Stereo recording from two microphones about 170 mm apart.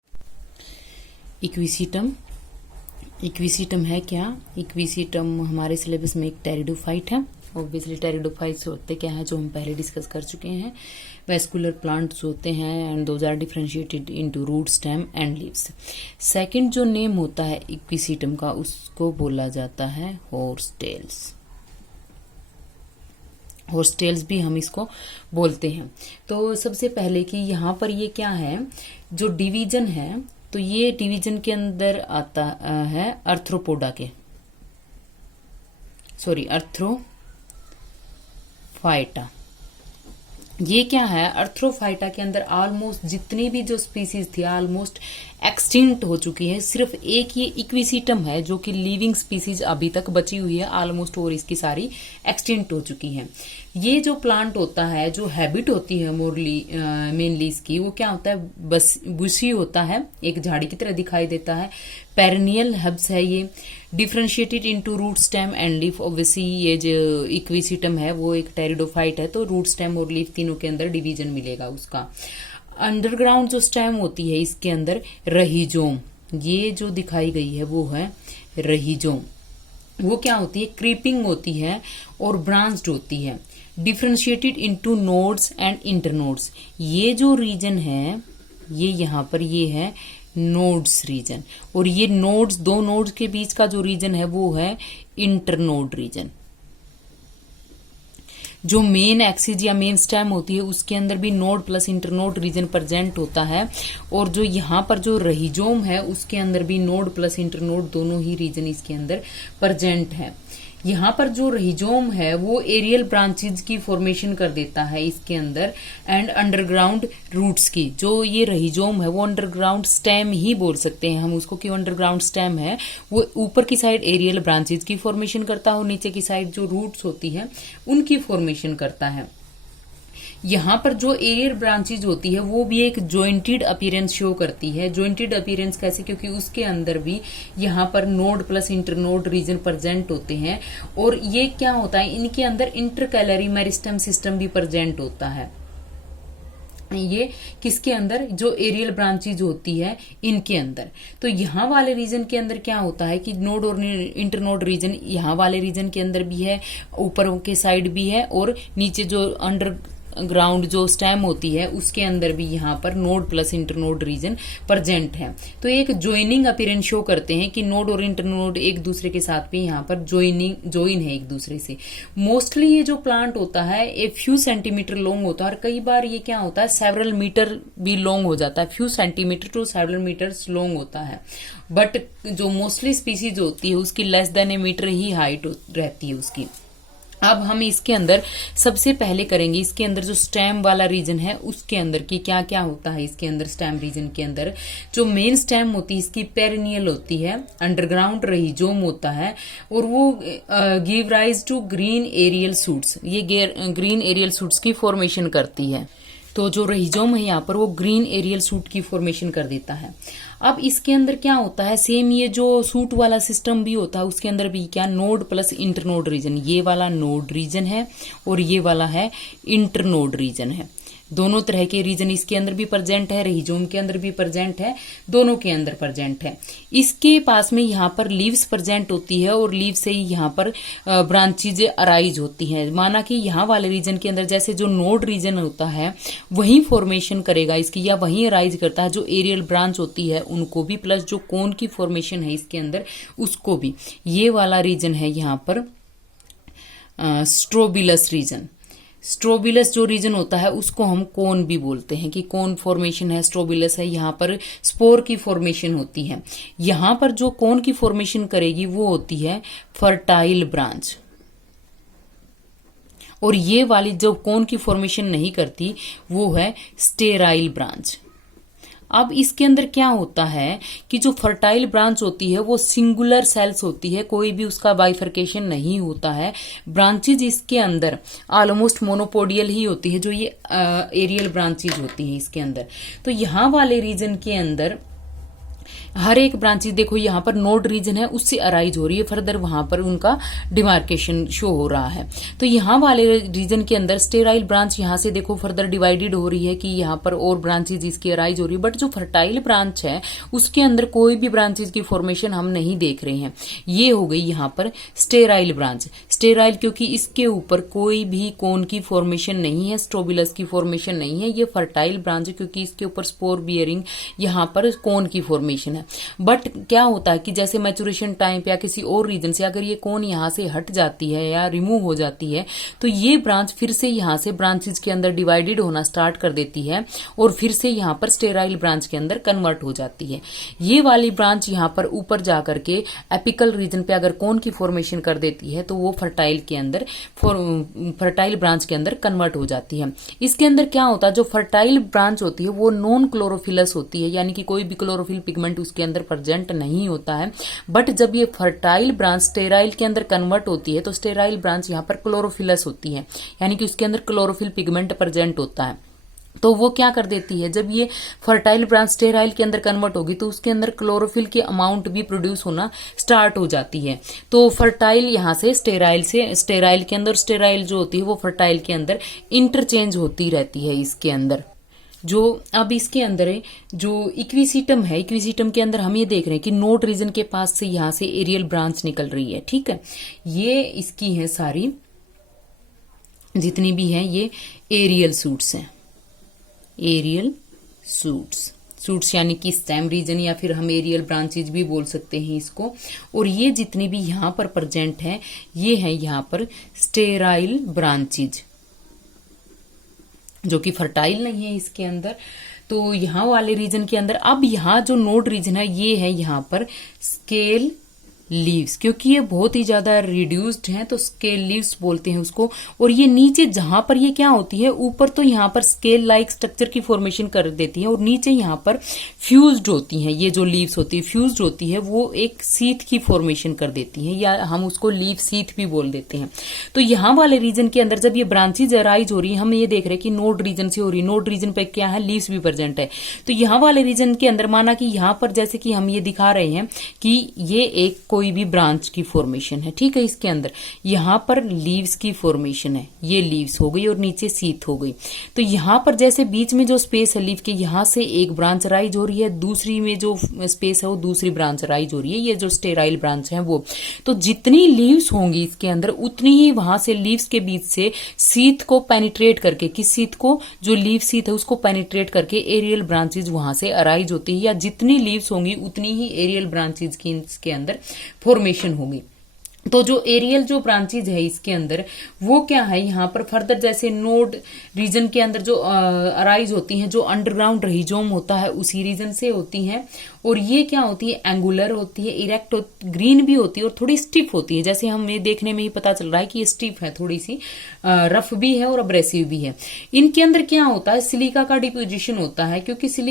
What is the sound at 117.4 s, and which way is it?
Speech, 50° left (ahead or behind).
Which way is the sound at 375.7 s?
35° left (ahead or behind).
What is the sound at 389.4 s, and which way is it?
A woman's voice, 50° left (ahead or behind).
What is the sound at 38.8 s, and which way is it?
Speech, 45° left (ahead or behind).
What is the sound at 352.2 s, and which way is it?
Speech, 25° left (ahead or behind).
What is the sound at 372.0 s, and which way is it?
Speech, 40° left (ahead or behind).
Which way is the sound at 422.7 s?
45° left (ahead or behind).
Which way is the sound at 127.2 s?
50° left (ahead or behind).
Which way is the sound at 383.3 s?
50° left (ahead or behind).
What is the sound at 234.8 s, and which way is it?
Speech, 40° left (ahead or behind).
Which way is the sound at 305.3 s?
35° left (ahead or behind).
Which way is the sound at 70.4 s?
50° left (ahead or behind).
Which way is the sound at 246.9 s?
45° left (ahead or behind).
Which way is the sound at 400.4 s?
45° left (ahead or behind).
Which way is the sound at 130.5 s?
50° left (ahead or behind).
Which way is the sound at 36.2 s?
45° left (ahead or behind).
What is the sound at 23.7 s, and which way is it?
Speech, 45° left (ahead or behind).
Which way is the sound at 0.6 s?
35° left (ahead or behind).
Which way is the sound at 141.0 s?
60° left (ahead or behind).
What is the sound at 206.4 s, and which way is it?
A woman's voice, 40° left (ahead or behind).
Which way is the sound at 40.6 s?
45° left (ahead or behind).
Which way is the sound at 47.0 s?
45° left (ahead or behind).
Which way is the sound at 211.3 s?
40° left (ahead or behind).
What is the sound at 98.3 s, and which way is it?
A woman's voice, 50° left (ahead or behind).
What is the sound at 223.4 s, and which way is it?
Speech, 50° left (ahead or behind).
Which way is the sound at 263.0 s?
45° left (ahead or behind).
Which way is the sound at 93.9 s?
40° left (ahead or behind).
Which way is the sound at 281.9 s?
45° left (ahead or behind).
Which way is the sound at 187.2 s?
50° left (ahead or behind).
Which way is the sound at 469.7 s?
50° left (ahead or behind).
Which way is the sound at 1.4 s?
45° left (ahead or behind).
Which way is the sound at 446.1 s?
40° left (ahead or behind).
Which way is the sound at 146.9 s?
60° left (ahead or behind).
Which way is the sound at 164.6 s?
50° left (ahead or behind).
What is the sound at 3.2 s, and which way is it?
Speech, 45° left (ahead or behind).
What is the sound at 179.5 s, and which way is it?
Speech, 45° left (ahead or behind).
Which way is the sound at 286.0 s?
35° left (ahead or behind).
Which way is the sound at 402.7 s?
50° left (ahead or behind).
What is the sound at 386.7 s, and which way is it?
A woman's voice, 40° left (ahead or behind).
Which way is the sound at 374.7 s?
40° left (ahead or behind).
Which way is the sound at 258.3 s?
40° left (ahead or behind).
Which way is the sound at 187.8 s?
35° left (ahead or behind).